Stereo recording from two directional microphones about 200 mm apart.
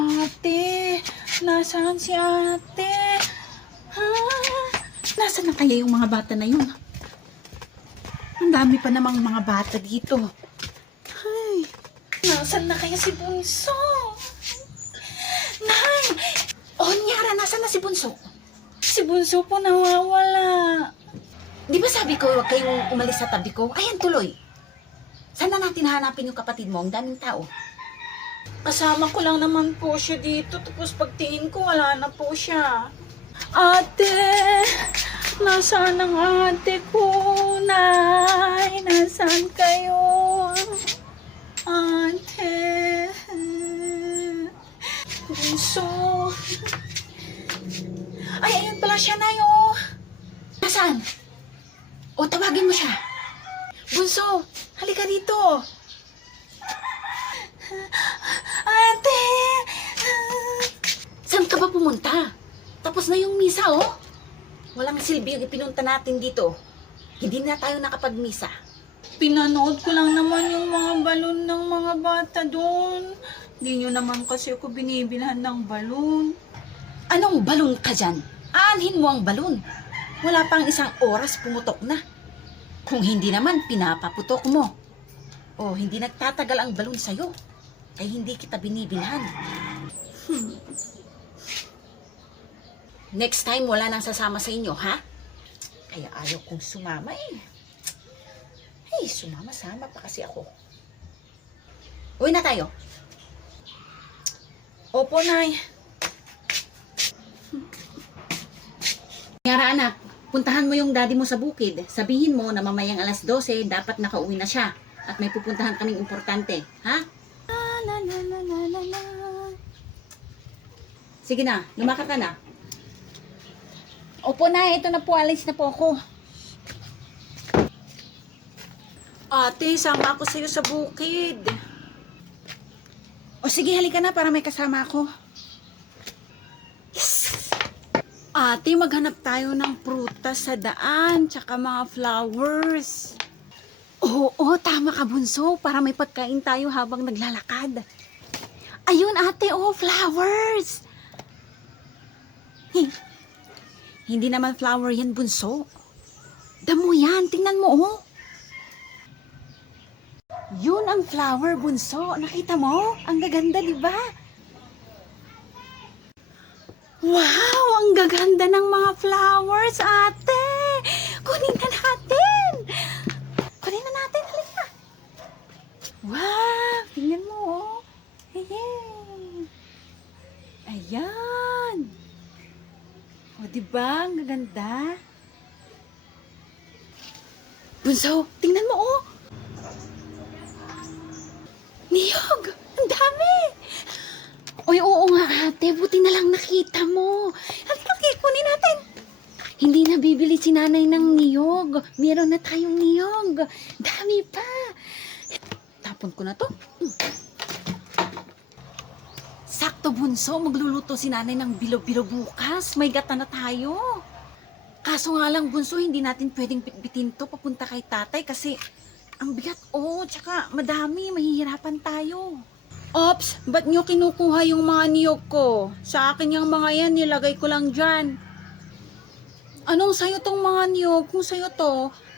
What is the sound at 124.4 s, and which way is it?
A woman's voice, 20° left (ahead or behind).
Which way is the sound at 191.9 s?
20° left (ahead or behind).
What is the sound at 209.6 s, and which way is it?
A woman's voice, 15° left (ahead or behind).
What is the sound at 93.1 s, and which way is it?
A woman's voice, 20° left (ahead or behind).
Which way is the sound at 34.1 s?
10° left (ahead or behind).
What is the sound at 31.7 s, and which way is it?
A woman's voice, 20° left (ahead or behind).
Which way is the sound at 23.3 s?
20° left (ahead or behind).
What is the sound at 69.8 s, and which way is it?
A woman's voice, 20° left (ahead or behind).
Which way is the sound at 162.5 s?
15° left (ahead or behind).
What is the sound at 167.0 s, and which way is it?
Speech, 15° left (ahead or behind).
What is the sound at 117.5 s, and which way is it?
Female singing, 20° left (ahead or behind).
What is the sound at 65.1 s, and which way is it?
A woman's voice, 20° left (ahead or behind).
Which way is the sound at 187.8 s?
20° left (ahead or behind).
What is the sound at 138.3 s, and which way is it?
A woman's voice, 20° left (ahead or behind).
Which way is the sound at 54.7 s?
20° left (ahead or behind).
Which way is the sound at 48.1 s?
20° left (ahead or behind).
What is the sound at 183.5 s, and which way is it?
A woman's voice, 10° left (ahead or behind).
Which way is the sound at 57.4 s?
15° left (ahead or behind).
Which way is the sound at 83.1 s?
25° left (ahead or behind).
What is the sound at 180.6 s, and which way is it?
Speech, 10° left (ahead or behind).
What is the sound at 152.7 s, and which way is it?
Speech, 20° left (ahead or behind).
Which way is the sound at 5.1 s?
15° left (ahead or behind).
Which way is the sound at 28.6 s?
20° left (ahead or behind).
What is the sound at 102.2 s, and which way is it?
A woman's voice, 20° left (ahead or behind).